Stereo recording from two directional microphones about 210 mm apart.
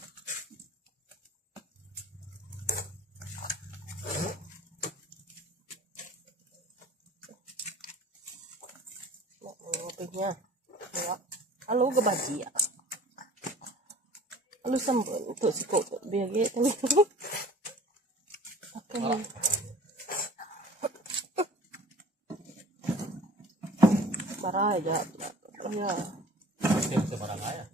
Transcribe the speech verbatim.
Motifnya halo ke baju ya halo sambal untuk si kok biar gitu nih pakai barang aja ya barang aja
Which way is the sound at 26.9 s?
30° right (ahead or behind).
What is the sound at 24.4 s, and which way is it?
Speech, 35° right (ahead or behind).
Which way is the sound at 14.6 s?
35° right (ahead or behind).